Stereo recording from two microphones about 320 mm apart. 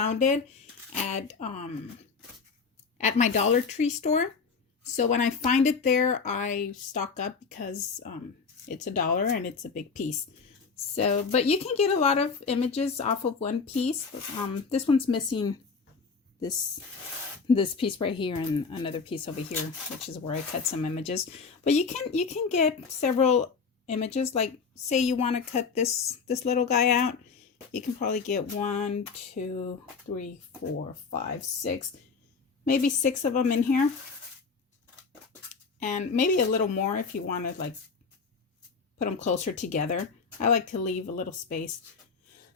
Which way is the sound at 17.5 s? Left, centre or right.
Centre.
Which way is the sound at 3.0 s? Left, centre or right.
Left.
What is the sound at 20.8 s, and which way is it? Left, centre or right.
Speech, left.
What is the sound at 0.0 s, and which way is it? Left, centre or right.
Speech, left.